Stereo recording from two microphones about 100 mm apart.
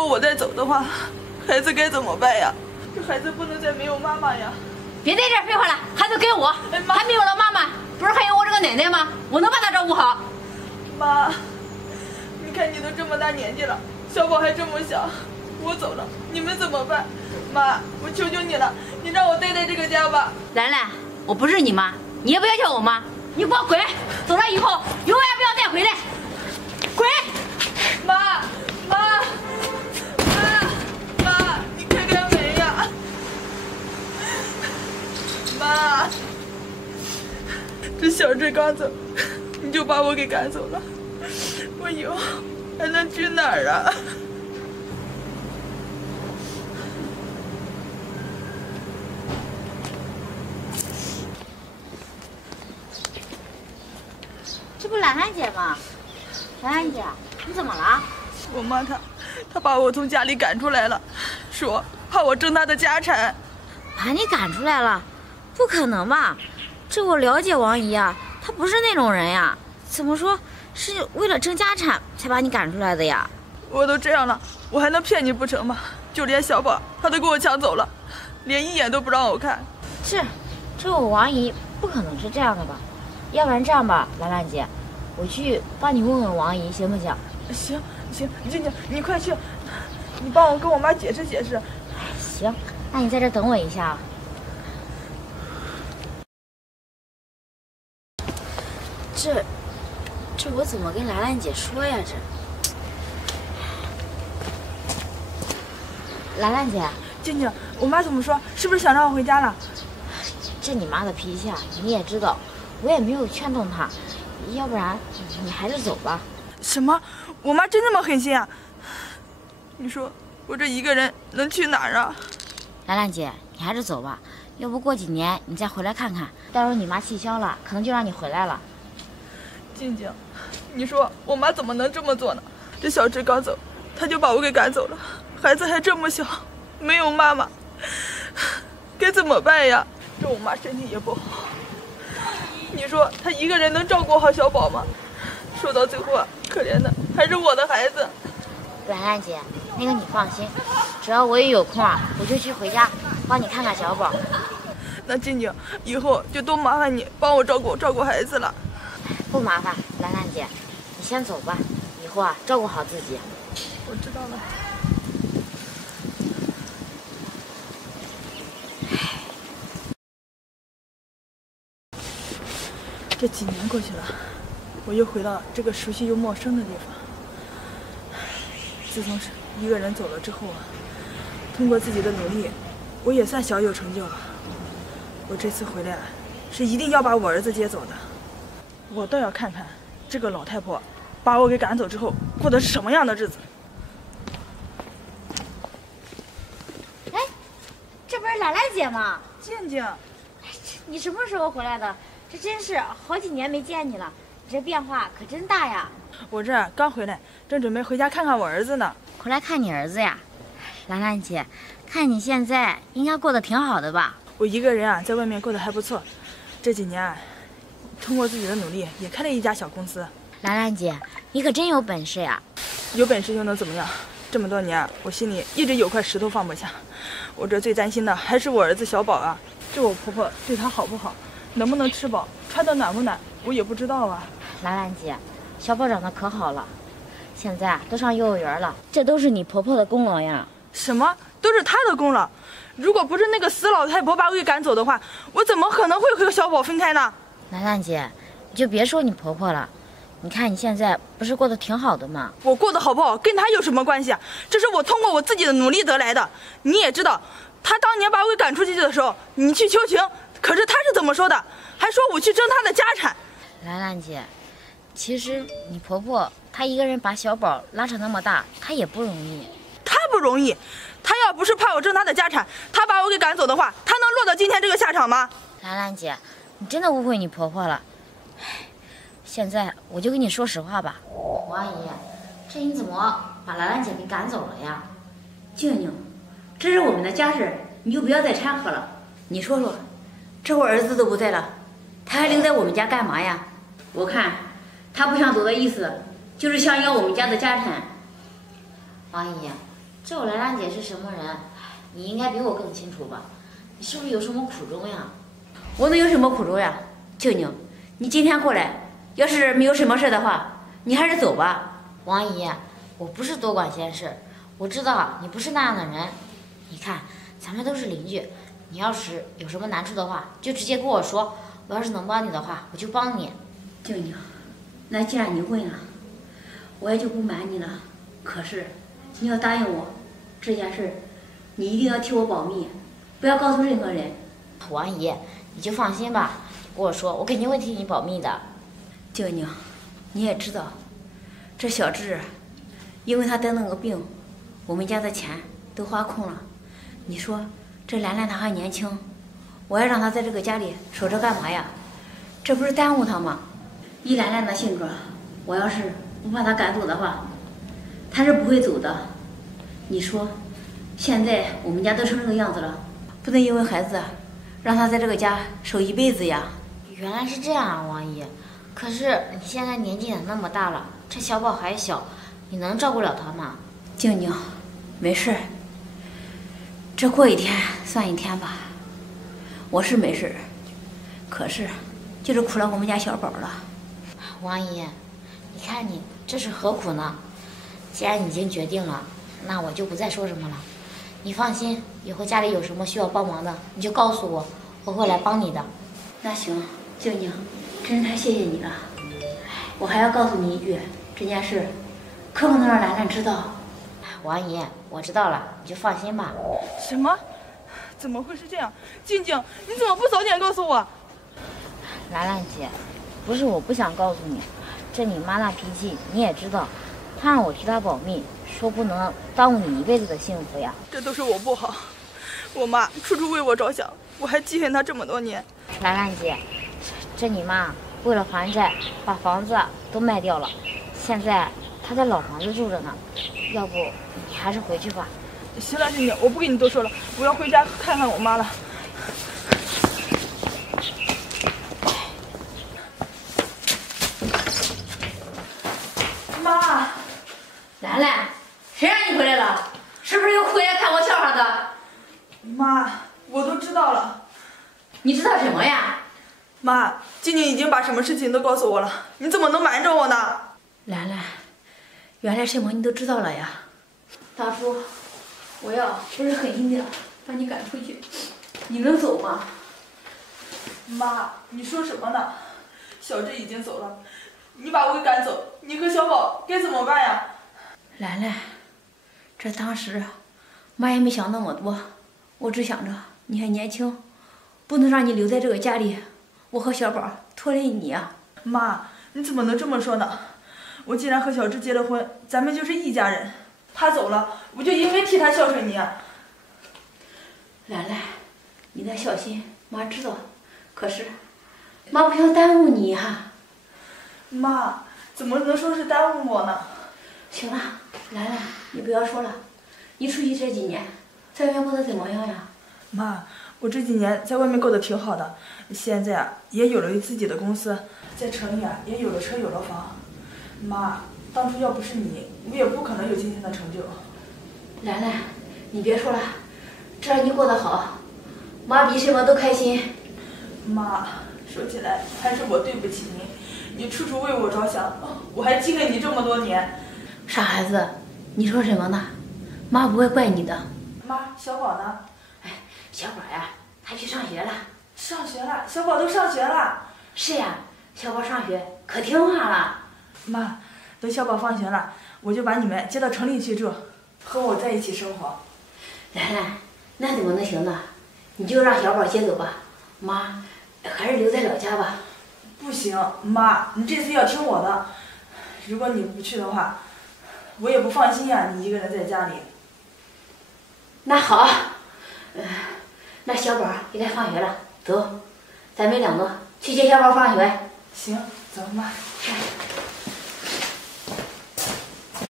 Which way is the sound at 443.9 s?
5° left (ahead or behind).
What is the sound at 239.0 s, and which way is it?
Speech, 80° right.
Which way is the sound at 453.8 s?
5° left (ahead or behind).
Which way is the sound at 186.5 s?
Centre (ahead or behind).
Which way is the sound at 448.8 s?
Centre (ahead or behind).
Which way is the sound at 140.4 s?
10° left (ahead or behind).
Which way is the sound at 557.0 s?
5° right (ahead or behind).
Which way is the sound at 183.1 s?
Centre (ahead or behind).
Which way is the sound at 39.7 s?
5° right (ahead or behind).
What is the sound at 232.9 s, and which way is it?
Speech, 10° left (ahead or behind).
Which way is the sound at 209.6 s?
Centre (ahead or behind).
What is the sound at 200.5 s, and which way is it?
A woman's voice, 5° right (ahead or behind).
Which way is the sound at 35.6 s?
10° right (ahead or behind).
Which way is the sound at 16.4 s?
5° left (ahead or behind).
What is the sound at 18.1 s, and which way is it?
A woman's voice, 5° left (ahead or behind).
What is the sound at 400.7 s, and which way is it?
A woman's voice, 5° right (ahead or behind).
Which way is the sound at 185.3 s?
Centre (ahead or behind).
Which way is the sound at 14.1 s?
5° left (ahead or behind).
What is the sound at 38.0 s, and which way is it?
Speech, 5° right (ahead or behind).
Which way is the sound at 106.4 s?
5° right (ahead or behind).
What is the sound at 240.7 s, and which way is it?
Speech, 5° right (ahead or behind).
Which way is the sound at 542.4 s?
5° right (ahead or behind).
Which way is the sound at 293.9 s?
5° right (ahead or behind).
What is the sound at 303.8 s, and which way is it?
A woman's voice, 5° left (ahead or behind).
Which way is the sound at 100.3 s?
Centre (ahead or behind).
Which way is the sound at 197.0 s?
Centre (ahead or behind).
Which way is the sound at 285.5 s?
5° right (ahead or behind).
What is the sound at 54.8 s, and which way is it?
Speech, 10° left (ahead or behind).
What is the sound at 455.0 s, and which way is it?
A woman's voice, 5° right (ahead or behind).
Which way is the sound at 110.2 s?
5° right (ahead or behind).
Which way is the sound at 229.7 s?
15° left (ahead or behind).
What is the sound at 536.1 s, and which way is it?
A woman's voice, centre (ahead or behind).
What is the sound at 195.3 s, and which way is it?
Walk, 35° right (ahead or behind).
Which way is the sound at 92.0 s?
10° left (ahead or behind).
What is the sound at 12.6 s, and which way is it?
A woman's voice, 5° left (ahead or behind).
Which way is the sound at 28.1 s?
5° left (ahead or behind).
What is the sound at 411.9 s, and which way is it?
A woman's voice, 10° right (ahead or behind).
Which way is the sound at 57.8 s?
5° left (ahead or behind).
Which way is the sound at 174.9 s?
Centre (ahead or behind).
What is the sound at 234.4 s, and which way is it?
Speech, 10° right (ahead or behind).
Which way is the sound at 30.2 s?
15° right (ahead or behind).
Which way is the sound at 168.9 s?
Centre (ahead or behind).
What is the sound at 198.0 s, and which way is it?
A woman's voice, centre (ahead or behind).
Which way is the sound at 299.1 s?
5° left (ahead or behind).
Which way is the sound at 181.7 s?
Centre (ahead or behind).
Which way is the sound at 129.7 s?
10° left (ahead or behind).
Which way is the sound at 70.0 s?
Centre (ahead or behind).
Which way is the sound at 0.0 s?
Centre (ahead or behind).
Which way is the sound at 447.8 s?
Centre (ahead or behind).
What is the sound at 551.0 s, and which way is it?
Speech, 5° right (ahead or behind).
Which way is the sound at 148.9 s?
10° right (ahead or behind).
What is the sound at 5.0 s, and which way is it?
A woman's voice, 5° right (ahead or behind).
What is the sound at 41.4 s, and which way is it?
Vehicle, 5° right (ahead or behind).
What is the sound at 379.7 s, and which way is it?
A woman's voice, centre (ahead or behind).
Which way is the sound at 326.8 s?
5° right (ahead or behind).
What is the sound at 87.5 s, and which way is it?
A man's voice, 5° right (ahead or behind).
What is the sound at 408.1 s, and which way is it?
Speech, 10° left (ahead or behind).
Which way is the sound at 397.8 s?
5° right (ahead or behind).